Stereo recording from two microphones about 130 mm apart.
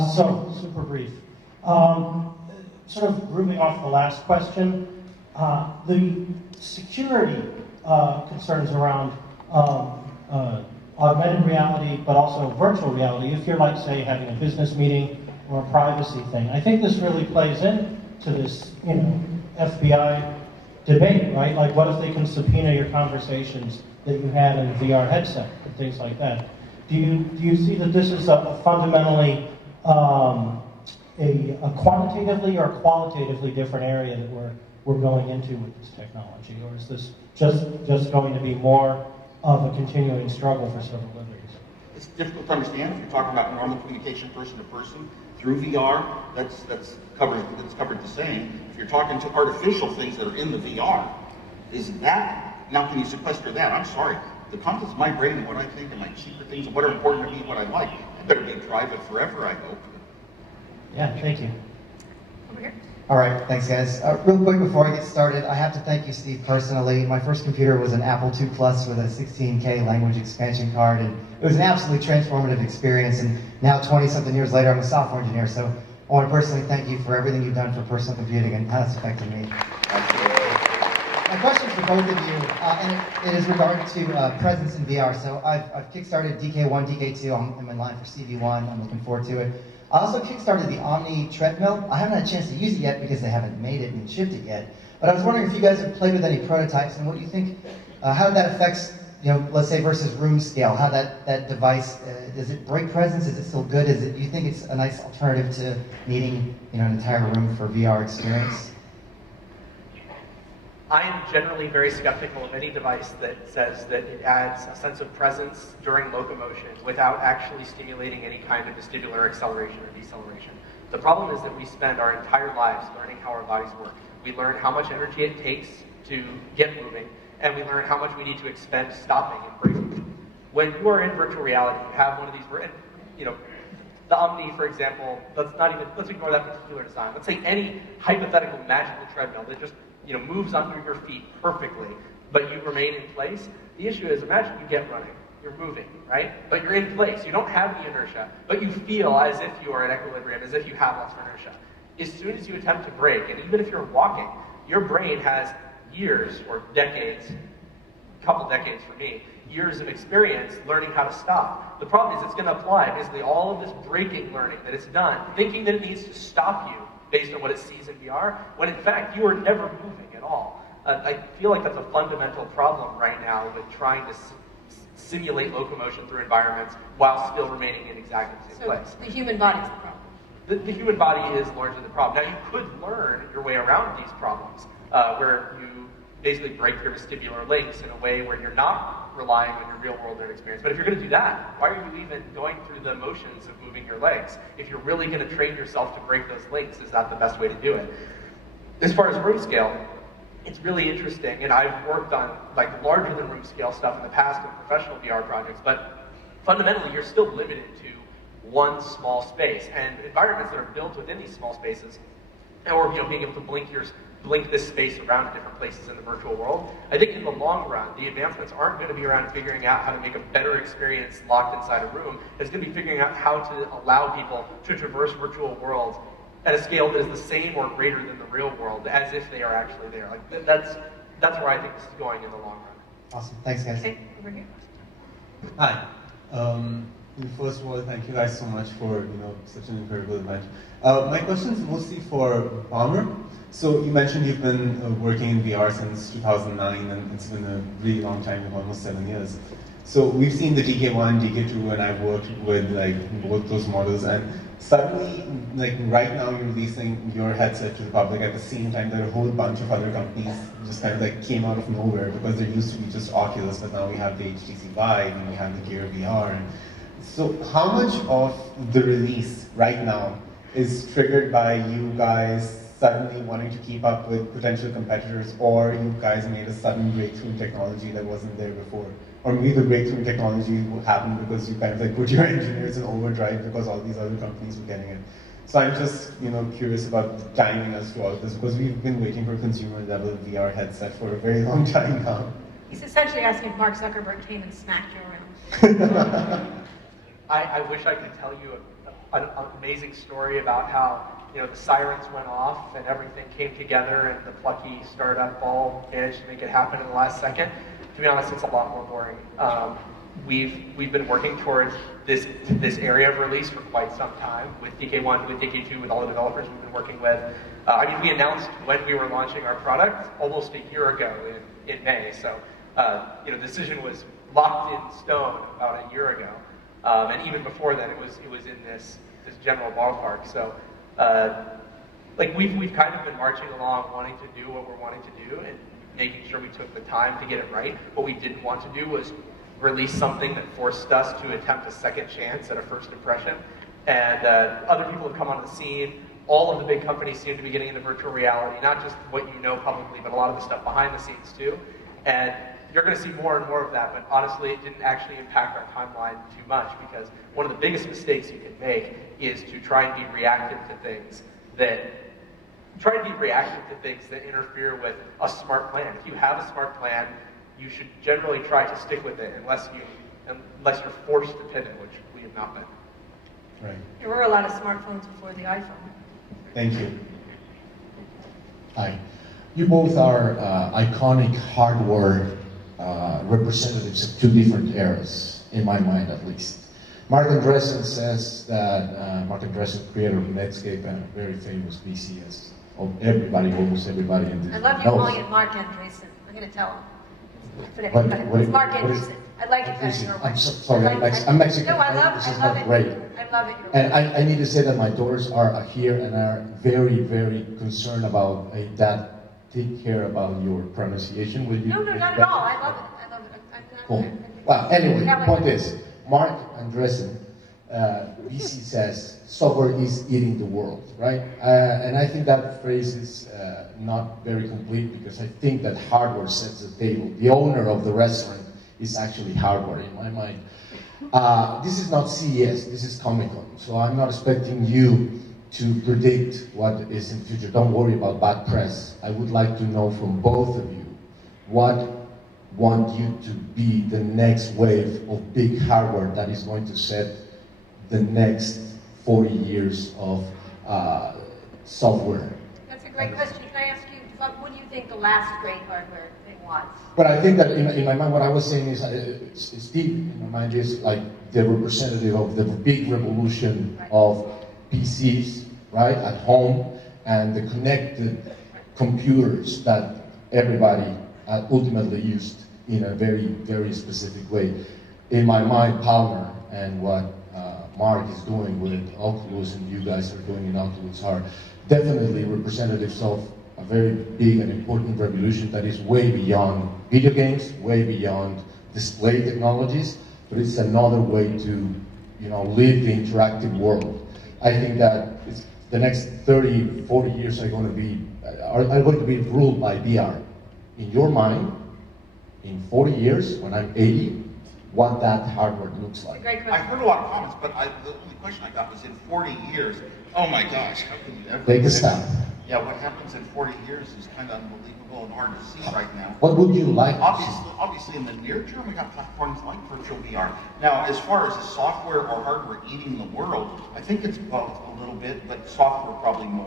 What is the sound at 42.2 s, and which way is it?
Speech, 25° right (ahead or behind).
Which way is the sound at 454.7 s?
25° right (ahead or behind).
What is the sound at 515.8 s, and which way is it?
Speech, 25° right (ahead or behind).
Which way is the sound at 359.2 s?
25° right (ahead or behind).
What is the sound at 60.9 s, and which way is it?
A man's voice, 25° right (ahead or behind).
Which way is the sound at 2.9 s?
30° right (ahead or behind).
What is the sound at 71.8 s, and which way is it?
A man's voice, 25° right (ahead or behind).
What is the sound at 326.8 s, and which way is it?
A man's voice, 30° right (ahead or behind).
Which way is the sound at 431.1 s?
25° right (ahead or behind).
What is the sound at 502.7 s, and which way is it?
Speech, 25° right (ahead or behind).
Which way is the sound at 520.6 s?
25° right (ahead or behind).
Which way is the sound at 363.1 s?
25° right (ahead or behind).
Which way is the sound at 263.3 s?
25° right (ahead or behind).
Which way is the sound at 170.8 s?
25° right (ahead or behind).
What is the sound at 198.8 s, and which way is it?
A man's voice, 25° right (ahead or behind).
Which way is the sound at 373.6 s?
25° right (ahead or behind).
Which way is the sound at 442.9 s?
25° right (ahead or behind).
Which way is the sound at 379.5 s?
25° right (ahead or behind).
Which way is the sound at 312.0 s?
25° right (ahead or behind).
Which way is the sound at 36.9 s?
25° right (ahead or behind).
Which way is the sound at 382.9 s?
25° right (ahead or behind).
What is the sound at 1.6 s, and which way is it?
Mantra, 25° right (ahead or behind).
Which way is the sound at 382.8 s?
25° right (ahead or behind).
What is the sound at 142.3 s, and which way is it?
A man's voice, 25° right (ahead or behind).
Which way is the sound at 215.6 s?
25° right (ahead or behind).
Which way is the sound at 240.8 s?
25° right (ahead or behind).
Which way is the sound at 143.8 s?
25° right (ahead or behind).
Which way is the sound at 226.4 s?
25° right (ahead or behind).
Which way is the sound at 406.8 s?
25° right (ahead or behind).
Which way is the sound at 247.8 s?
30° right (ahead or behind).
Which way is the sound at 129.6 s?
25° right (ahead or behind).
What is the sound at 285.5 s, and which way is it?
A man's voice, 25° right (ahead or behind).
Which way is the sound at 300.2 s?
30° right (ahead or behind).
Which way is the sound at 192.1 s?
25° right (ahead or behind).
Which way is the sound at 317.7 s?
25° right (ahead or behind).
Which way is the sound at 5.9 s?
25° right (ahead or behind).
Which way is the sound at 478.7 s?
25° right (ahead or behind).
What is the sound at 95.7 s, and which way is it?
A man's voice, 25° right (ahead or behind).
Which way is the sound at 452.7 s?
25° right (ahead or behind).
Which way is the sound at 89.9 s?
25° right (ahead or behind).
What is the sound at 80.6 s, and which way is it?
Applause, 20° right (ahead or behind).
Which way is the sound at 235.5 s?
25° right (ahead or behind).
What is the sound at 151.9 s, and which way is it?
A man's voice, 25° right (ahead or behind).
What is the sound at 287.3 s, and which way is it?
A man's voice, 25° right (ahead or behind).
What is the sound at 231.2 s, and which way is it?
A man's voice, 25° right (ahead or behind).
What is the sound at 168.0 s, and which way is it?
A man's voice, 30° right (ahead or behind).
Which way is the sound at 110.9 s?
25° right (ahead or behind).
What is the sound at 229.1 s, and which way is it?
A man's voice, 30° right (ahead or behind).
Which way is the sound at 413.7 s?
25° right (ahead or behind).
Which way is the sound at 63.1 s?
25° right (ahead or behind).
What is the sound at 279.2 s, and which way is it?
A man's voice, 25° right (ahead or behind).